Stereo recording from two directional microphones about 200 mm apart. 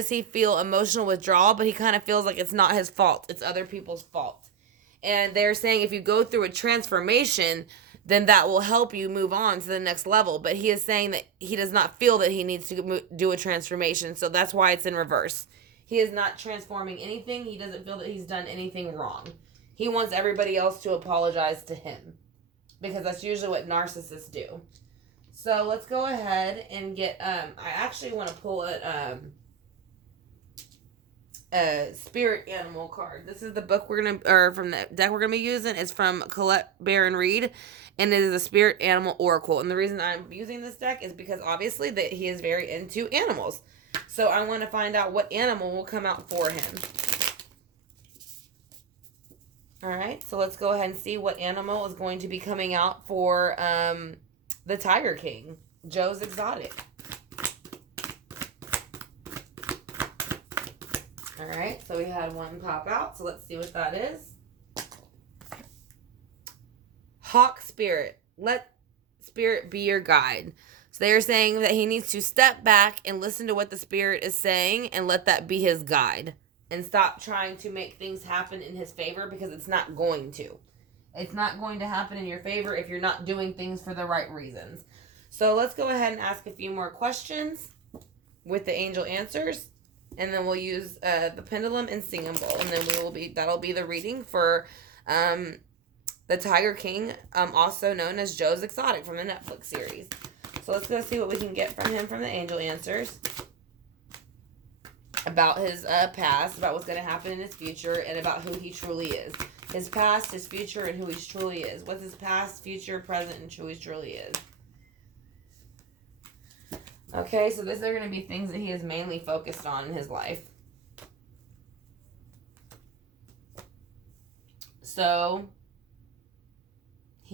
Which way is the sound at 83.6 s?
10° right (ahead or behind).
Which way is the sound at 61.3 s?
35° right (ahead or behind).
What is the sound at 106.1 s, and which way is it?
Speech, 45° right (ahead or behind).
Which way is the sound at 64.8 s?
20° right (ahead or behind).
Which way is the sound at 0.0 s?
40° right (ahead or behind).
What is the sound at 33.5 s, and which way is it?
Speech, 55° right (ahead or behind).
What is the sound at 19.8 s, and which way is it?
Speech, 30° right (ahead or behind).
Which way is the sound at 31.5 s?
45° right (ahead or behind).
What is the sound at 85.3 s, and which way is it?
Speech, 45° right (ahead or behind).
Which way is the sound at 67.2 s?
45° right (ahead or behind).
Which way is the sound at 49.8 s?
40° right (ahead or behind).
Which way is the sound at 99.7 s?
20° right (ahead or behind).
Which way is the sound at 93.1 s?
50° right (ahead or behind).